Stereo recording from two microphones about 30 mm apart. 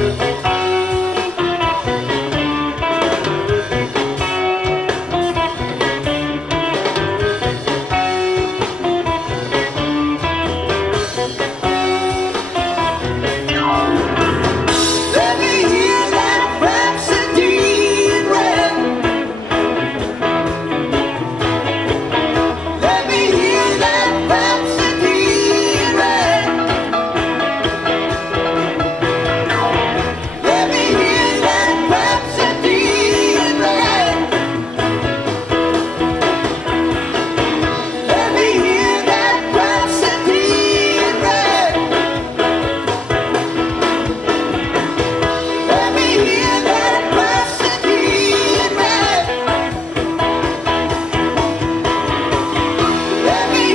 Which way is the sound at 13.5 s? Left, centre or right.
Right.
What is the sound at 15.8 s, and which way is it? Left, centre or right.
Music, right.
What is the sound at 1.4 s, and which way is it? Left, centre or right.
Music, right.